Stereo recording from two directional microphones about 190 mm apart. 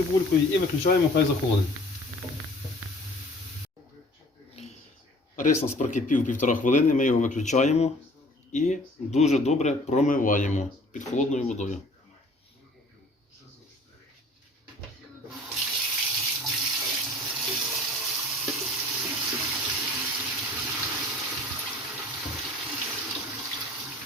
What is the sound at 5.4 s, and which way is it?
Speech, 40° left (ahead or behind).